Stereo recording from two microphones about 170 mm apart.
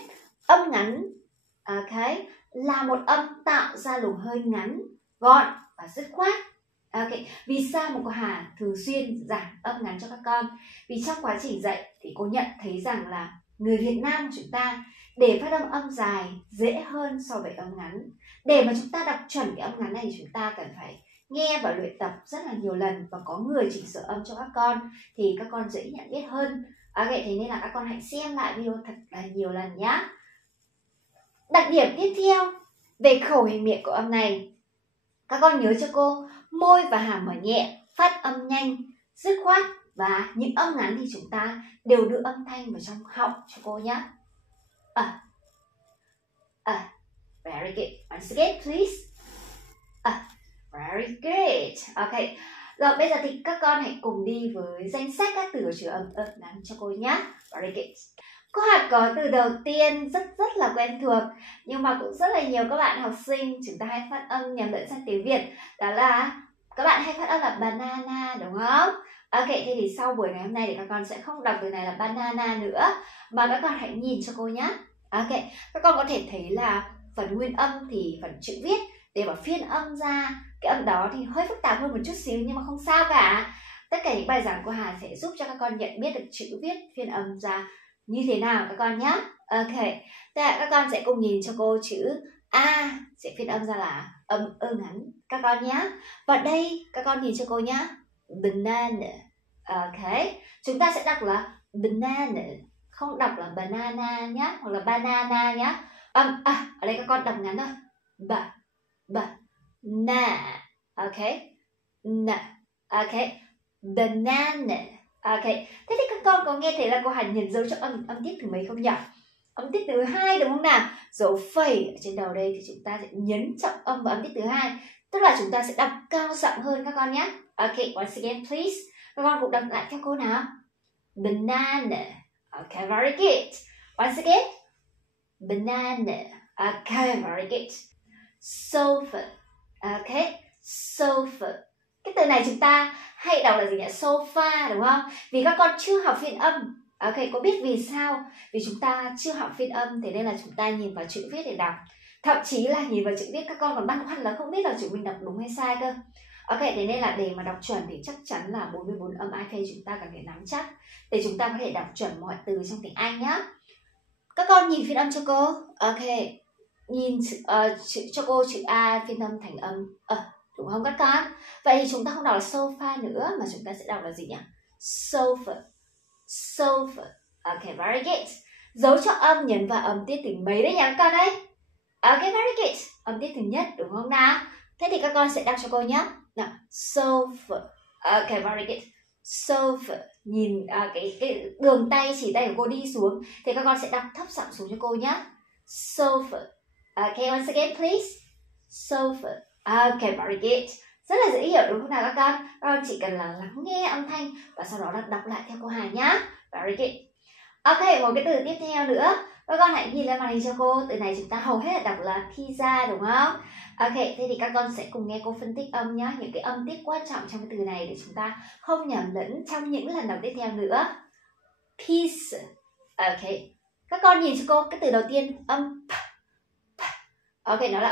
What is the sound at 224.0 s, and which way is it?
A woman's voice, 30° right (ahead or behind).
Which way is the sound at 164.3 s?
35° right (ahead or behind).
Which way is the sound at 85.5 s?
30° right (ahead or behind).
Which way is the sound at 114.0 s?
30° right (ahead or behind).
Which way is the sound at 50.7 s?
25° right (ahead or behind).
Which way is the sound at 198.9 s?
30° right (ahead or behind).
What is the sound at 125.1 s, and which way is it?
A child's voice, 30° right (ahead or behind).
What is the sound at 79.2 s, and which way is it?
A woman's voice, 35° right (ahead or behind).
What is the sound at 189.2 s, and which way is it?
A woman's voice, 30° right (ahead or behind).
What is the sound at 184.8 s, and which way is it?
A woman's voice, 30° right (ahead or behind).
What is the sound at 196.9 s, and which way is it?
A woman's voice, 30° right (ahead or behind).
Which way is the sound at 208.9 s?
25° right (ahead or behind).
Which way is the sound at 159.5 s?
25° right (ahead or behind).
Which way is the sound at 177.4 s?
30° right (ahead or behind).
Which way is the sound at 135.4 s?
35° right (ahead or behind).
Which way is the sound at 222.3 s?
35° right (ahead or behind).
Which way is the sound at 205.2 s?
30° right (ahead or behind).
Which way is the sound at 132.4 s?
30° right (ahead or behind).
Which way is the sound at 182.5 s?
35° right (ahead or behind).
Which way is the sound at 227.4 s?
35° right (ahead or behind).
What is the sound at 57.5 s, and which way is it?
A woman's voice, 30° right (ahead or behind).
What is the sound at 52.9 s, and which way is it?
A woman's voice, 30° right (ahead or behind).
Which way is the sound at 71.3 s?
30° right (ahead or behind).